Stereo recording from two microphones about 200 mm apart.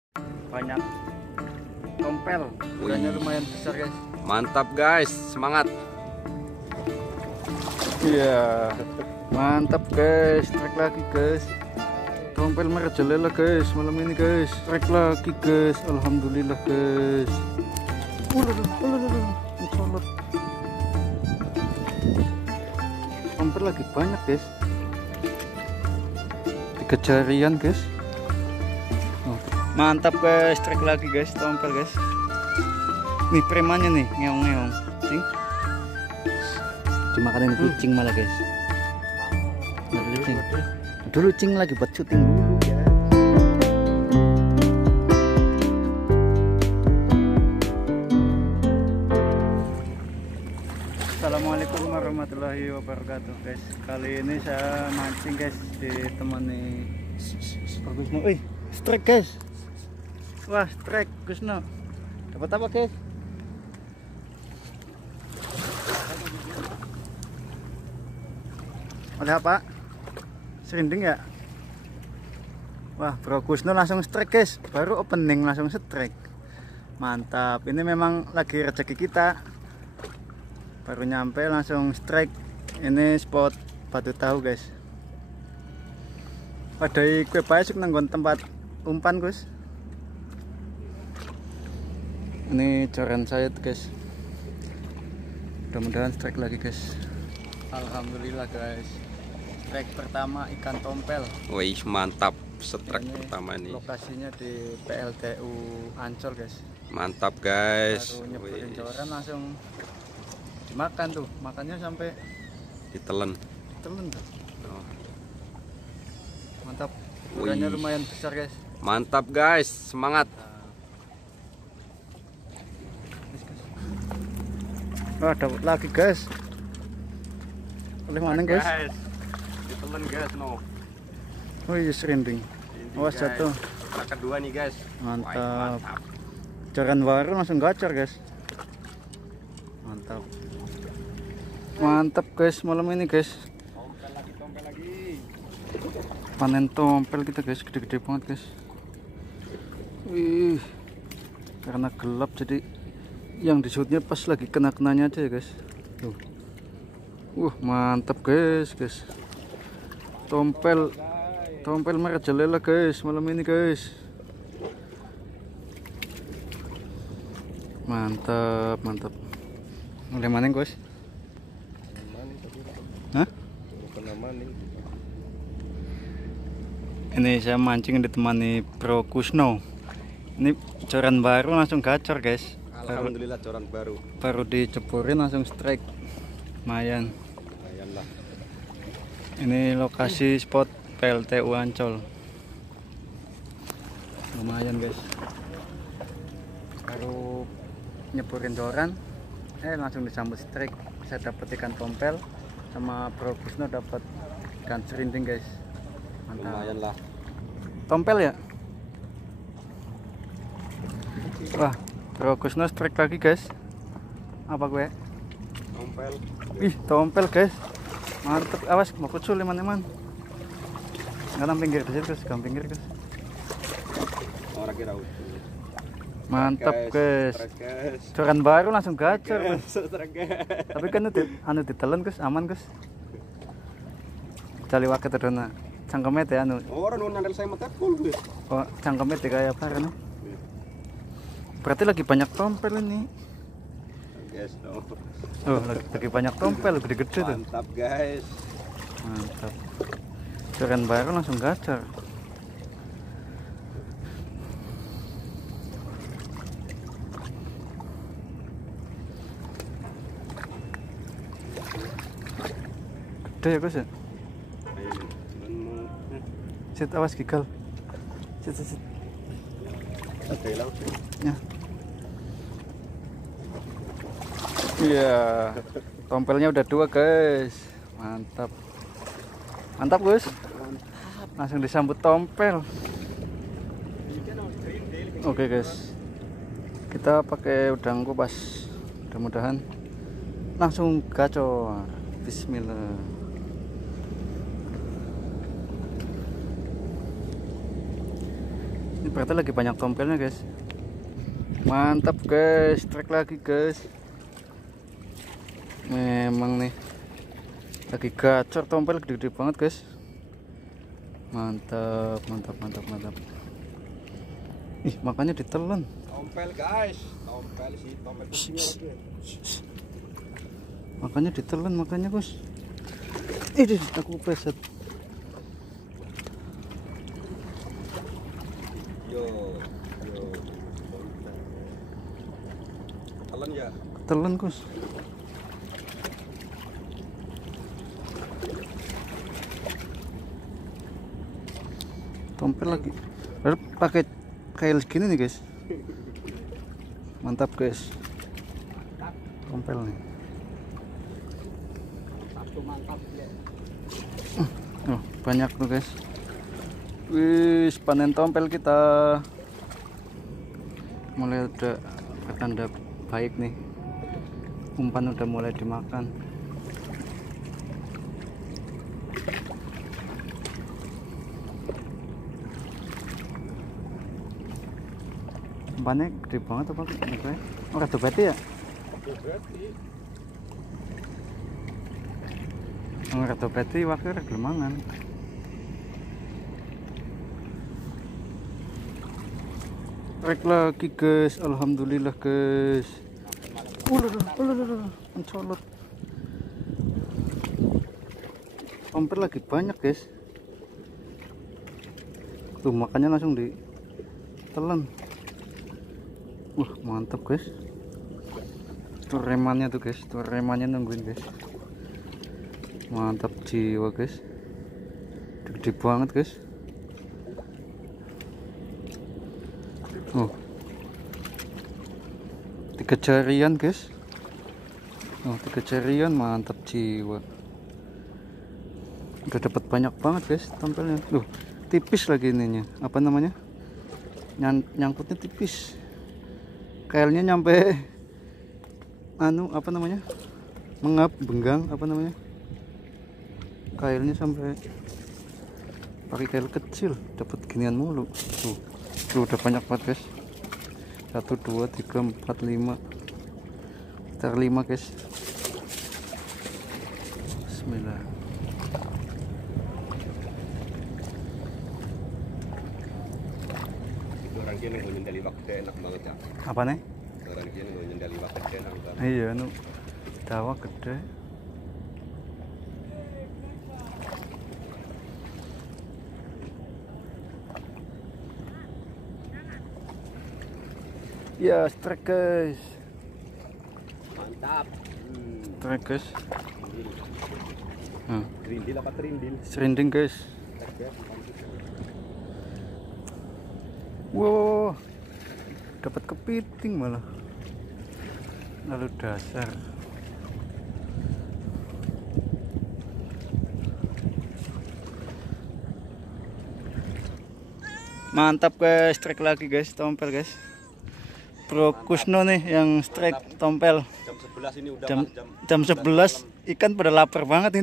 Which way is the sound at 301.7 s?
5° left (ahead or behind).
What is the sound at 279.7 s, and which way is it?
Speech, centre (ahead or behind).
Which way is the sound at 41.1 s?
20° right (ahead or behind).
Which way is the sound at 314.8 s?
5° left (ahead or behind).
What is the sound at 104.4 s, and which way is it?
Speech, 5° right (ahead or behind).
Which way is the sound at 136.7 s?
20° right (ahead or behind).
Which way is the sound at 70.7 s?
15° right (ahead or behind).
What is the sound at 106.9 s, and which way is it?
Speech, 5° left (ahead or behind).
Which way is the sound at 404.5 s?
10° left (ahead or behind).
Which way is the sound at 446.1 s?
Centre (ahead or behind).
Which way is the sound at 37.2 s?
20° right (ahead or behind).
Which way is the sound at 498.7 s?
Centre (ahead or behind).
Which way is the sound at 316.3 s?
50° right (ahead or behind).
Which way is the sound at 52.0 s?
10° left (ahead or behind).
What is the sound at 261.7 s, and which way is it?
Boat, centre (ahead or behind).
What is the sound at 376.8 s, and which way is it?
Speech, 40° left (ahead or behind).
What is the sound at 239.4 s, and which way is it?
Speech, 20° left (ahead or behind).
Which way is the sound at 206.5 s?
20° right (ahead or behind).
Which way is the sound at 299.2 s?
5° left (ahead or behind).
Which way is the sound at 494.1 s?
5° left (ahead or behind).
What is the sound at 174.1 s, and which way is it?
Boat, 50° left (ahead or behind).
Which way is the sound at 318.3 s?
25° left (ahead or behind).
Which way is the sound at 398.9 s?
5° left (ahead or behind).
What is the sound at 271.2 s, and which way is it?
Speech, centre (ahead or behind).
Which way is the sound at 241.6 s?
Centre (ahead or behind).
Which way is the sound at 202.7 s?
20° left (ahead or behind).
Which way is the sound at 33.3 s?
Centre (ahead or behind).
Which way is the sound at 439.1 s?
Centre (ahead or behind).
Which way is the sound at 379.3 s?
40° left (ahead or behind).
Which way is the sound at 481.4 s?
5° left (ahead or behind).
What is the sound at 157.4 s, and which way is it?
Speech, 5° left (ahead or behind).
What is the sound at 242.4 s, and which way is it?
Speech, 15° right (ahead or behind).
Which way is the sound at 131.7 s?
20° right (ahead or behind).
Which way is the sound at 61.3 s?
25° right (ahead or behind).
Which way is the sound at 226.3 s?
10° right (ahead or behind).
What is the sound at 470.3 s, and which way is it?
Speech, 5° left (ahead or behind).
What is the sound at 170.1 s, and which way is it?
Speech, 20° left (ahead or behind).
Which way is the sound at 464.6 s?
50° left (ahead or behind).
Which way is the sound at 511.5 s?
5° left (ahead or behind).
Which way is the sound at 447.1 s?
Centre (ahead or behind).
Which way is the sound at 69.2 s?
15° right (ahead or behind).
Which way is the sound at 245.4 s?
5° right (ahead or behind).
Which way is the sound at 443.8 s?
Centre (ahead or behind).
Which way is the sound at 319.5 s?
10° left (ahead or behind).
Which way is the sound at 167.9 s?
Centre (ahead or behind).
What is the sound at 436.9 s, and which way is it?
Speech, 5° left (ahead or behind).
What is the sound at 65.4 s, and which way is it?
Boat, 20° right (ahead or behind).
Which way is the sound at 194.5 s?
30° left (ahead or behind).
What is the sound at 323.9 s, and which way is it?
Speech, 15° right (ahead or behind).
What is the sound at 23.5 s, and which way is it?
Speech, 5° left (ahead or behind).